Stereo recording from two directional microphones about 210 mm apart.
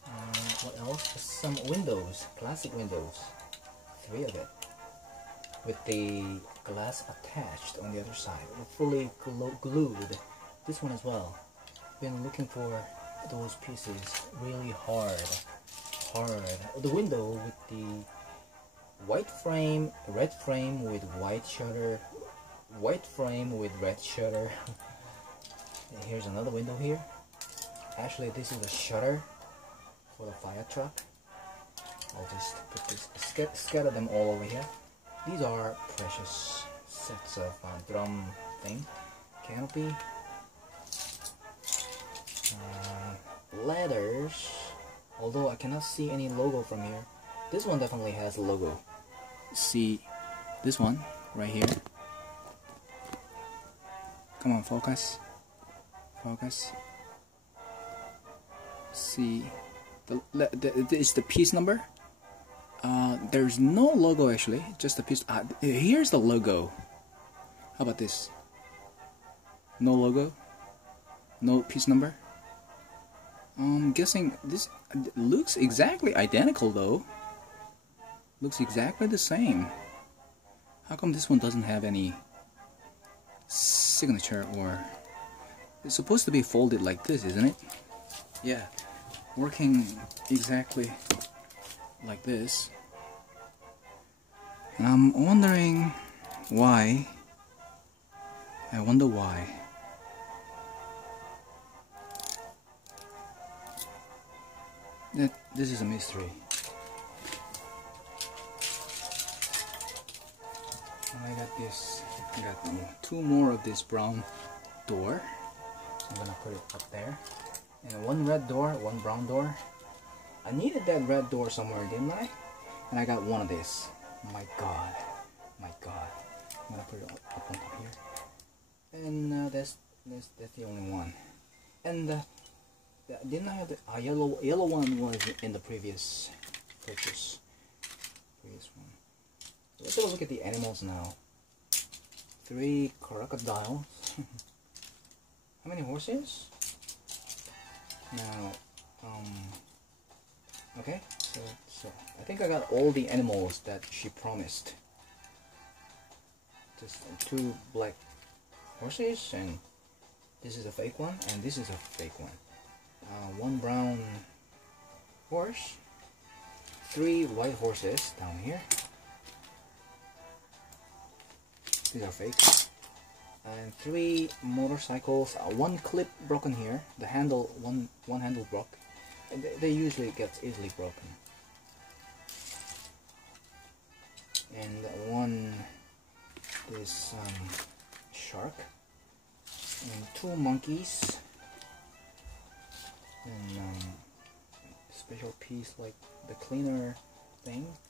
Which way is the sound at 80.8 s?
45° left (ahead or behind).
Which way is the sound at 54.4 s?
40° left (ahead or behind).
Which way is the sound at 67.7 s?
45° left (ahead or behind).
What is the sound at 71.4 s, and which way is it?
Speech, 45° left (ahead or behind).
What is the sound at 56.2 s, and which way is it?
Speech, 40° left (ahead or behind).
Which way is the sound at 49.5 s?
40° left (ahead or behind).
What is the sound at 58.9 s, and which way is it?
Speech, 40° left (ahead or behind).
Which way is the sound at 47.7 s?
40° left (ahead or behind).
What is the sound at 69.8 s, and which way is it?
Speech, 40° left (ahead or behind).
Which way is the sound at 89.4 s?
45° left (ahead or behind).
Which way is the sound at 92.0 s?
40° left (ahead or behind).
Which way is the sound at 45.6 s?
35° left (ahead or behind).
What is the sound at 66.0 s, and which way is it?
Speech, 40° left (ahead or behind).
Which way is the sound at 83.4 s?
45° left (ahead or behind).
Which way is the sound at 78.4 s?
45° left (ahead or behind).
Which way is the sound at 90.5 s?
55° left (ahead or behind).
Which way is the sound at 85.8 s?
45° left (ahead or behind).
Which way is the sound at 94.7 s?
45° left (ahead or behind).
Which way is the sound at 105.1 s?
45° left (ahead or behind).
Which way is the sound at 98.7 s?
40° left (ahead or behind).